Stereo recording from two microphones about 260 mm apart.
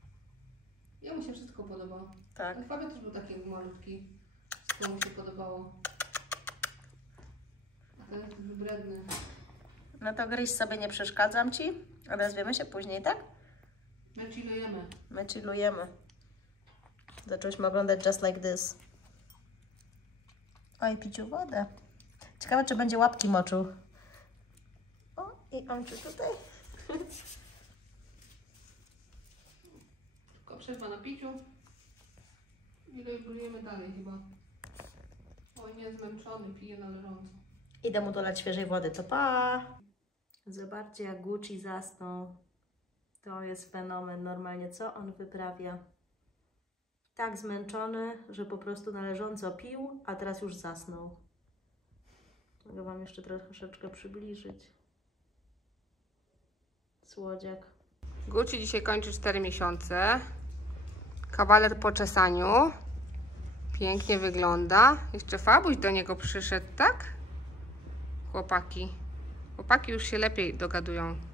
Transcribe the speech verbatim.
Jemu się wszystko podoba. Tak. Alfabet też był taki malutki. Wszystko mu się podobało. A ten jest wybredny. No to gryź sobie, nie przeszkadzam Ci. Odezwiemy się później, tak? My chillujemy. My chillujemy. Zaczęłyśmy oglądać Just Like This. Oj, piciu wodę. Ciekawe, czy będzie łapki moczył. O, i on czy tutaj? Tylko przerwa na piciu. I regulujemy dalej chyba. Oj, nie, zmęczony, pije na leżąco. Idę mu dolać świeżej wody, to pa! Zobaczcie, jak Gucci zasnął. To jest fenomen. Normalnie co on wyprawia? Tak zmęczony, że po prostu na leżąco pił, a teraz już zasnął. Mogę Wam jeszcze troszeczkę przybliżyć. Słodziak. Gucci dzisiaj kończy cztery miesiące. Kawaler po czesaniu. Pięknie wygląda. Jeszcze Fabuś do niego przyszedł, tak? Chłopaki. Chłopaki już się lepiej dogadują.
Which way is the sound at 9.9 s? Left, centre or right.
Centre.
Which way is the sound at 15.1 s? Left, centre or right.
Centre.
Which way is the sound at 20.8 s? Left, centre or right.
Centre.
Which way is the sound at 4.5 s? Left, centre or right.
Centre.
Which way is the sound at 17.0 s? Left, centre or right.
Centre.